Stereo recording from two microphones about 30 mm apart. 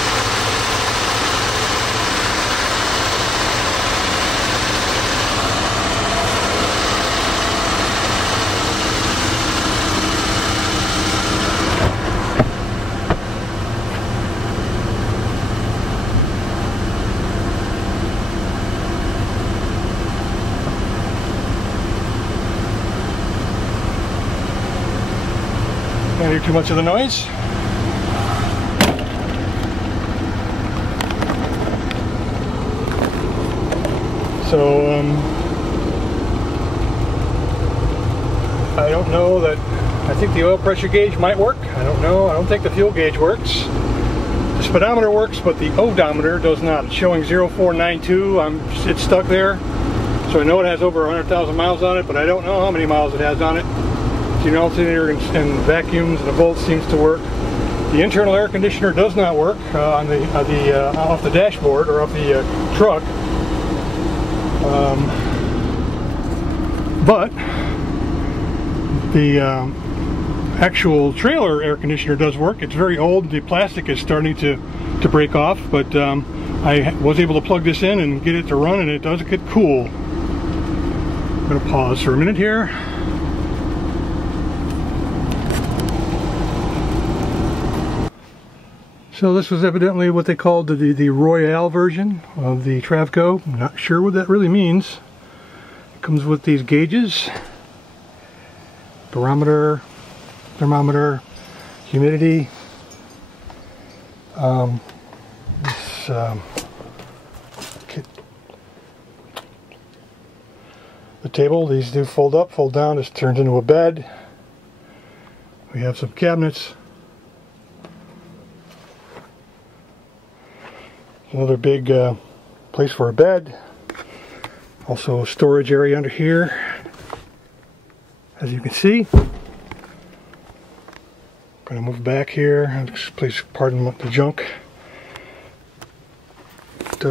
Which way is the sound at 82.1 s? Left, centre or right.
Left.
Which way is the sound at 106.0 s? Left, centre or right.
Centre.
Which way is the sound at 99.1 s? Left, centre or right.
Centre.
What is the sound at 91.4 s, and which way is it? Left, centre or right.
Speech, centre.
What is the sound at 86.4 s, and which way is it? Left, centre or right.
Vehicle, centre.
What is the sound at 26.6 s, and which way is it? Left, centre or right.
Speech, left.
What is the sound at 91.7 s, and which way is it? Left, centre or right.
Speech, centre.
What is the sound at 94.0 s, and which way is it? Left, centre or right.
Speech, centre.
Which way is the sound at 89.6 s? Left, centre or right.
Centre.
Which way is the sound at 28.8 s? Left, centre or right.
Right.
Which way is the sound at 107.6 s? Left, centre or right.
Centre.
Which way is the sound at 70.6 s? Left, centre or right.
Left.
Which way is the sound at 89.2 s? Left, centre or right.
Centre.